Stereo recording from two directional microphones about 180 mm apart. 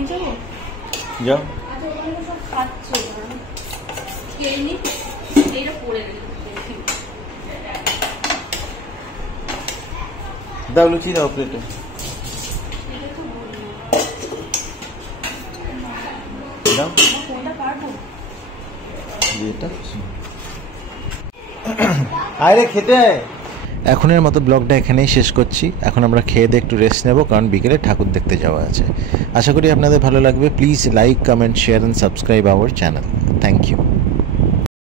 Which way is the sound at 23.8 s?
50° right (ahead or behind).